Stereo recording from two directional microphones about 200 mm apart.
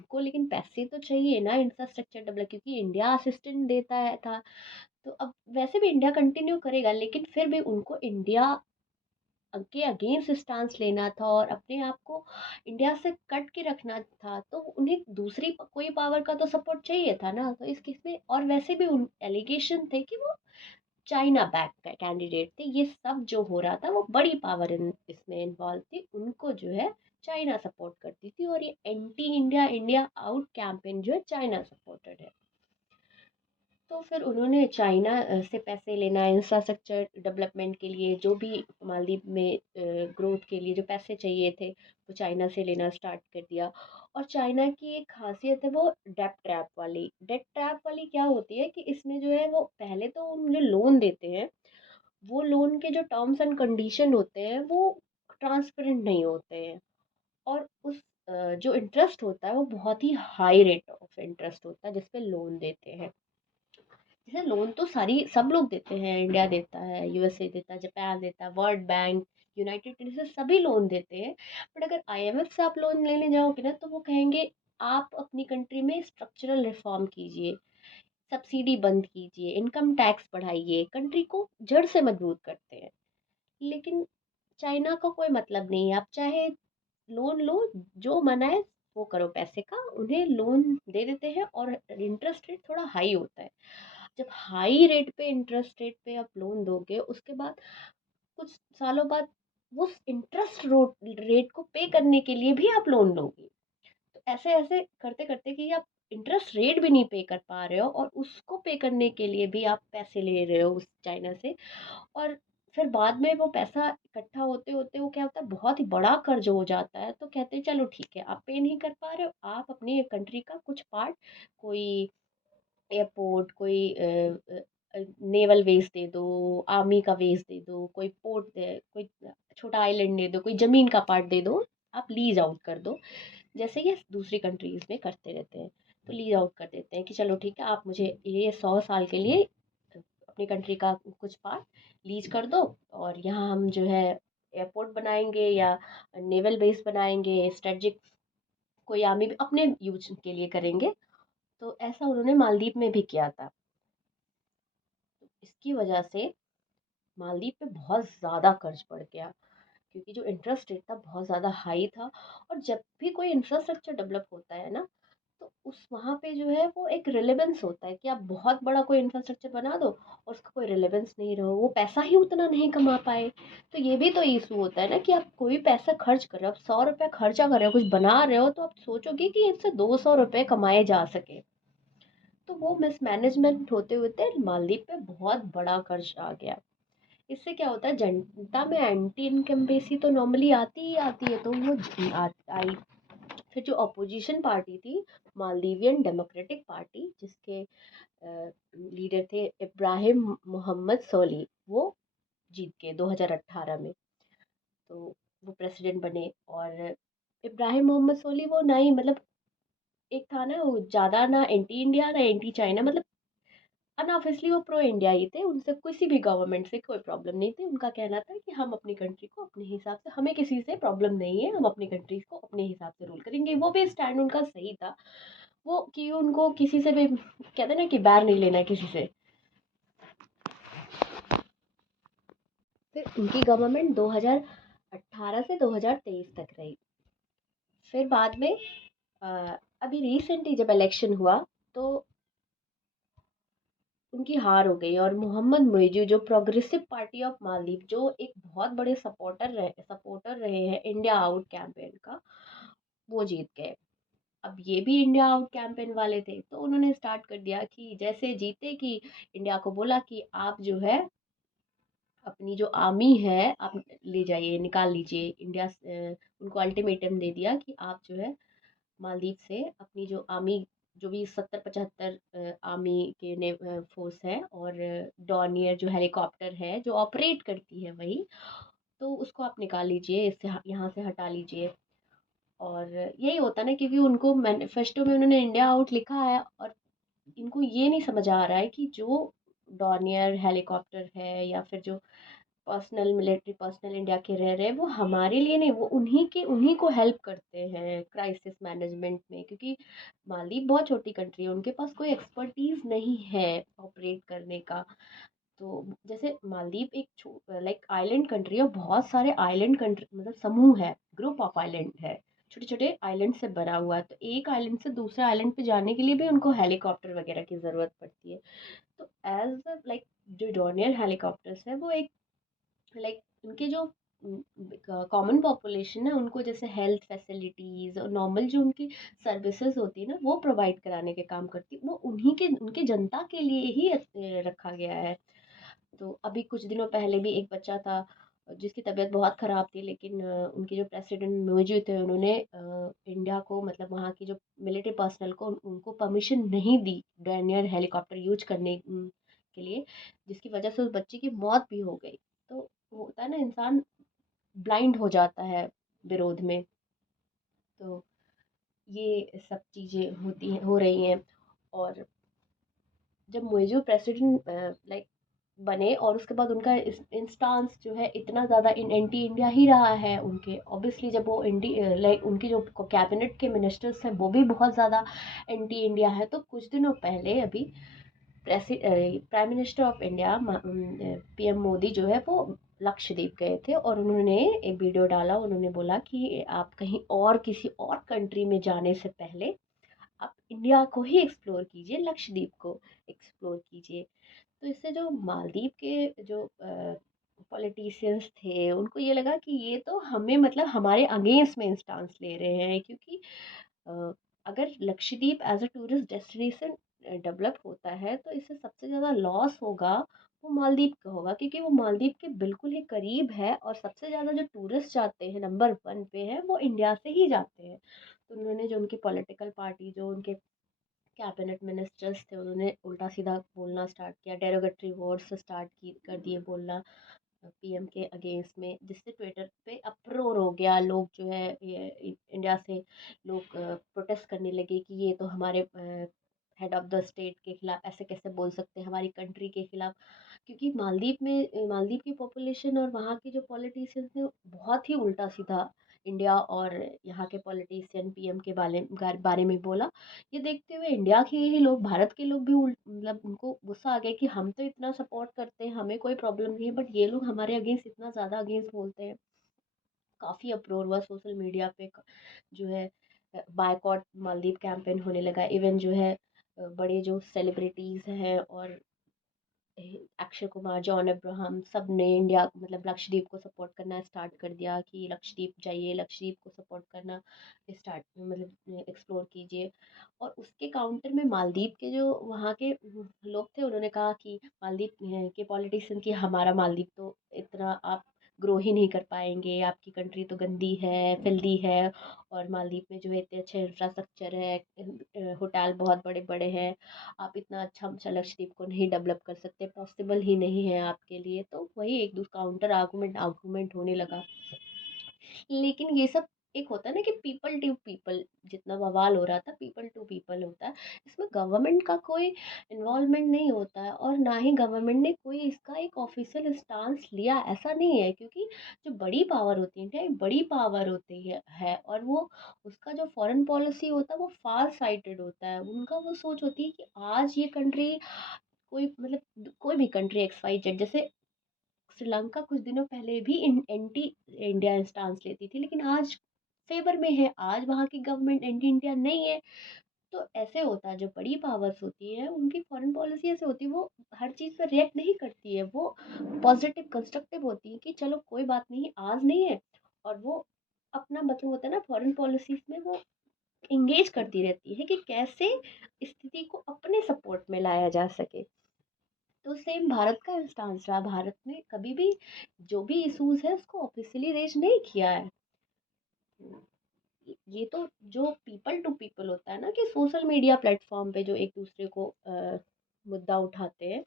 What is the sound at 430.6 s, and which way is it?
Speech, 20° left (ahead or behind).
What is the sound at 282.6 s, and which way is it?
Speech, 30° left (ahead or behind).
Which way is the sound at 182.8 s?
30° left (ahead or behind).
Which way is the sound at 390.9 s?
30° left (ahead or behind).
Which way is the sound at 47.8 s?
30° left (ahead or behind).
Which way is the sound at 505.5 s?
25° left (ahead or behind).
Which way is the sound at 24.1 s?
30° left (ahead or behind).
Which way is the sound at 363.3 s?
25° left (ahead or behind).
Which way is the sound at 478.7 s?
30° left (ahead or behind).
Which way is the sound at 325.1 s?
25° left (ahead or behind).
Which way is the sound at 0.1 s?
30° left (ahead or behind).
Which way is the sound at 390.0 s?
25° left (ahead or behind).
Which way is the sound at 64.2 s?
30° left (ahead or behind).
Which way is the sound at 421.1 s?
30° left (ahead or behind).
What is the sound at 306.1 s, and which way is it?
Speech, 25° left (ahead or behind).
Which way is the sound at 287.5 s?
25° left (ahead or behind).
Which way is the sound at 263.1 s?
25° left (ahead or behind).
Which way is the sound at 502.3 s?
30° left (ahead or behind).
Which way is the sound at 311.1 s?
25° left (ahead or behind).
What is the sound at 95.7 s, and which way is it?
A woman's voice, 30° left (ahead or behind).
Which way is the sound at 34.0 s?
30° left (ahead or behind).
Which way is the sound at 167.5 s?
25° left (ahead or behind).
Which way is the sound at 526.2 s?
30° left (ahead or behind).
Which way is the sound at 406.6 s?
20° left (ahead or behind).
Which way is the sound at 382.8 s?
20° left (ahead or behind).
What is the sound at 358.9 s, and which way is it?
A woman's voice, 35° left (ahead or behind).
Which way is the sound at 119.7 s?
30° left (ahead or behind).